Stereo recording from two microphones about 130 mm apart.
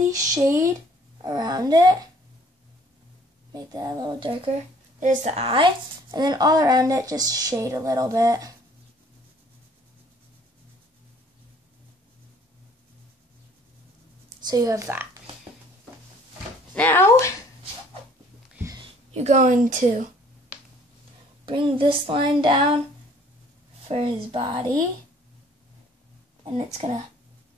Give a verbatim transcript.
shade around it. Make that a little darker. There's the eye, and then all around it, just shade a little bit. So you have that. Now, you're going to bring this line down for his body, and it's going to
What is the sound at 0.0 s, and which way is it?
Speech, 25° right (ahead or behind).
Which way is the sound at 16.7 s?
15° left (ahead or behind).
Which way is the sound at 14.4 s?
25° right (ahead or behind).